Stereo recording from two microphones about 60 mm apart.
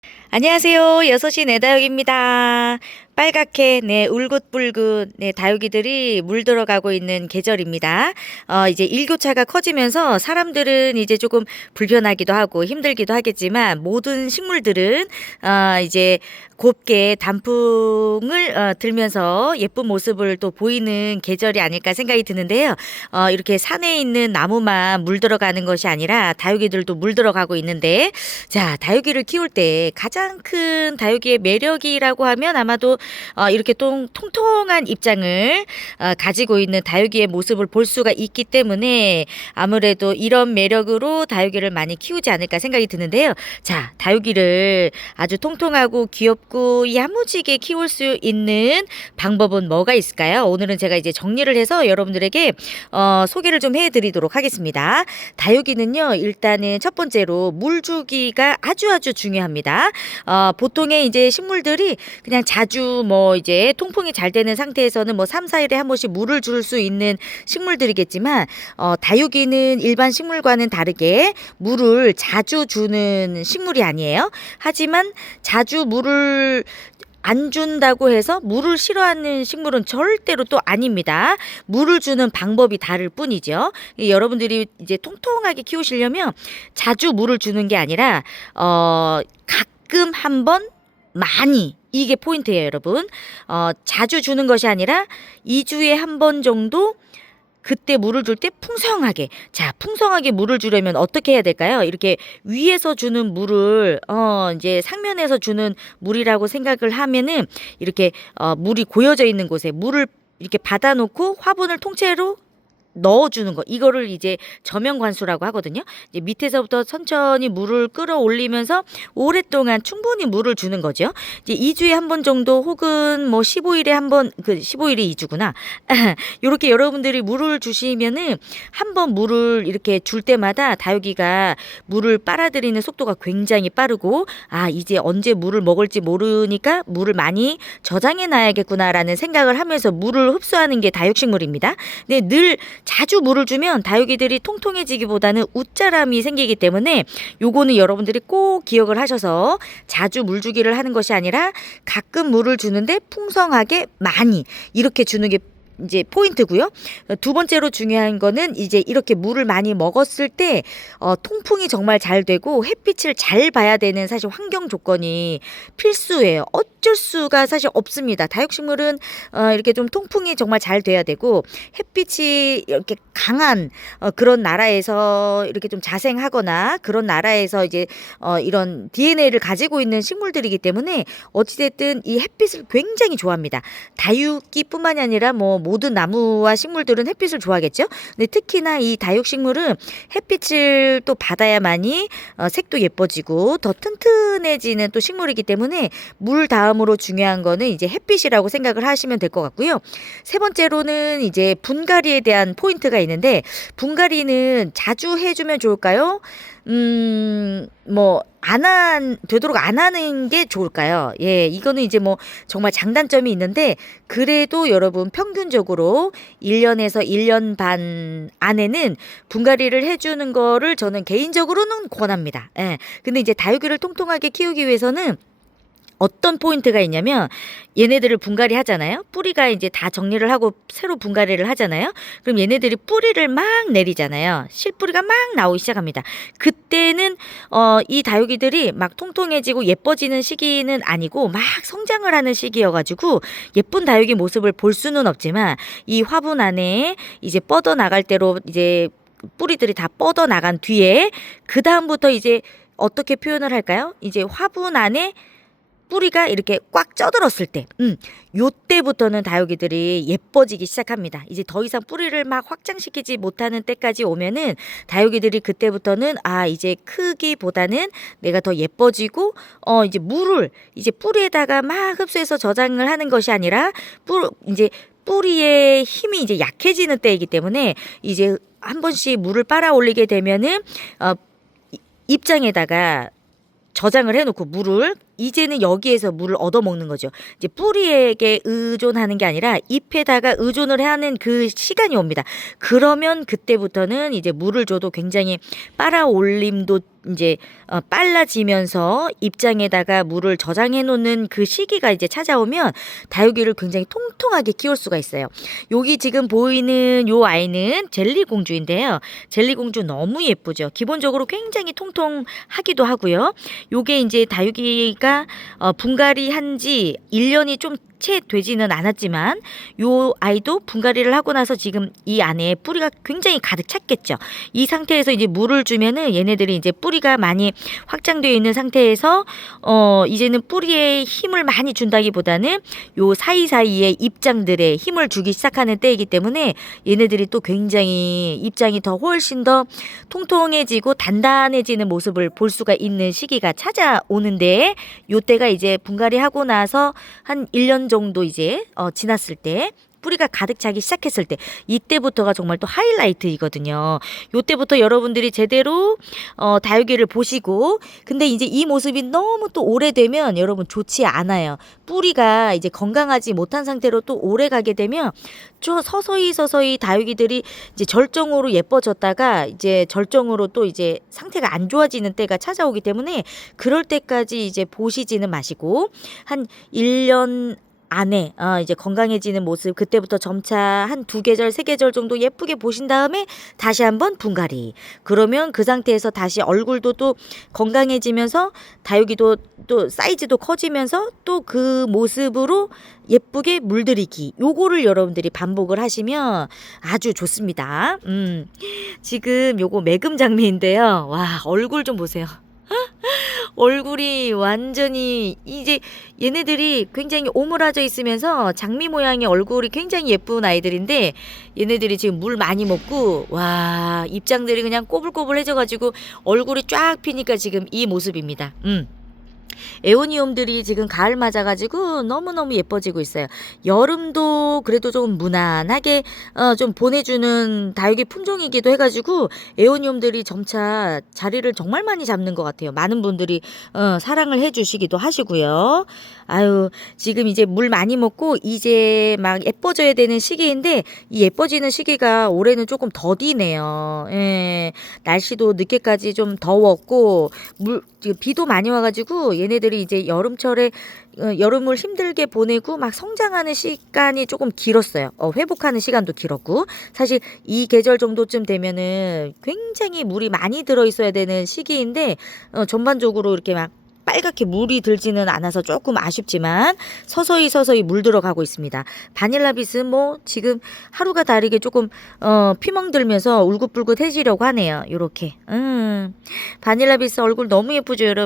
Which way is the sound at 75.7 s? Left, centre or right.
Left.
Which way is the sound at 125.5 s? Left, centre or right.
Left.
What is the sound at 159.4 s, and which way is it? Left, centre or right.
Speech, left.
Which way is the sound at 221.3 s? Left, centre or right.
Left.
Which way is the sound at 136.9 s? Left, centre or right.
Left.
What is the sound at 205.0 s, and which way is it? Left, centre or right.
Speech, left.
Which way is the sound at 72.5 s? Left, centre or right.
Left.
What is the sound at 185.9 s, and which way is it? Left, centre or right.
Speech, left.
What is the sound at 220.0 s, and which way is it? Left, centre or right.
Speech, left.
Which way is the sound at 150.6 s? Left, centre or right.
Left.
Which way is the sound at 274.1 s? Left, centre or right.
Left.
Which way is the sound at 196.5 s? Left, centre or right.
Left.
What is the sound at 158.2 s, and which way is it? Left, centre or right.
Speech, left.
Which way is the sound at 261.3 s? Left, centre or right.
Left.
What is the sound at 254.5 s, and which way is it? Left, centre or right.
Speech, left.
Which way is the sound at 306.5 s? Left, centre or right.
Left.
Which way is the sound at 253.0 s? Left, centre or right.
Left.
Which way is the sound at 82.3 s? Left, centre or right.
Left.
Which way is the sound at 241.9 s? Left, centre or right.
Left.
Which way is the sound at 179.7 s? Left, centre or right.
Left.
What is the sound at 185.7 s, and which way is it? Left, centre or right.
Speech, left.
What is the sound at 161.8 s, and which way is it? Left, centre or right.
A woman's voice, left.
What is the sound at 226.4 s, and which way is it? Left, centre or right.
Speech, left.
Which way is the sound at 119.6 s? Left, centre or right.
Left.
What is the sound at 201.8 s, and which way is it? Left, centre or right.
Speech, left.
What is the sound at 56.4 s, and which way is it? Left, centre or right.
Speech, left.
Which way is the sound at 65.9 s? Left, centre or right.
Left.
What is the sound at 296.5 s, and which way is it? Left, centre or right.
Speech, left.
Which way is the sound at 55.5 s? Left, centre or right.
Left.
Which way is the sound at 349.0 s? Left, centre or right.
Left.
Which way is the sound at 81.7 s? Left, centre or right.
Left.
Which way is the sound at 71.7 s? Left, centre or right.
Left.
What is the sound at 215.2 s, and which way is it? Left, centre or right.
Speech, left.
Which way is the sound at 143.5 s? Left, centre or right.
Left.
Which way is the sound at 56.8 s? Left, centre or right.
Left.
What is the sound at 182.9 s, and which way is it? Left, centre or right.
Speech, left.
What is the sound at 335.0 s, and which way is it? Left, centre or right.
Speech, left.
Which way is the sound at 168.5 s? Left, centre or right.
Left.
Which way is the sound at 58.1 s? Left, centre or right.
Left.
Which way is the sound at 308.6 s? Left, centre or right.
Centre.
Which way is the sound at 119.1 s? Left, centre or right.
Left.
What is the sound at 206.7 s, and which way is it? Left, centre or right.
Speech, left.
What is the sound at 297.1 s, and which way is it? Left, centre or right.
Speech, left.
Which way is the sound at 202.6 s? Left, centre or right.
Left.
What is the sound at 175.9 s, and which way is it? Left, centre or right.
Speech, left.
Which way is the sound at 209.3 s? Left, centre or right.
Left.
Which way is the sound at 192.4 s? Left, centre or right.
Left.